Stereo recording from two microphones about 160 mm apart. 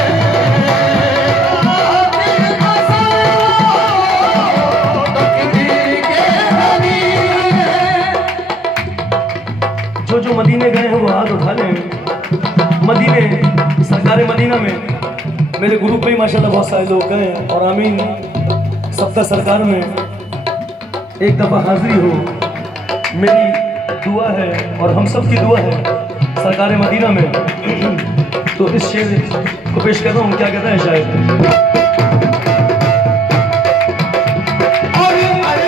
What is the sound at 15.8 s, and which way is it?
A man's voice, 45° right (ahead or behind).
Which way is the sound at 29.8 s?
Centre (ahead or behind).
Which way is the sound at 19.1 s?
50° right (ahead or behind).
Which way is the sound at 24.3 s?
5° left (ahead or behind).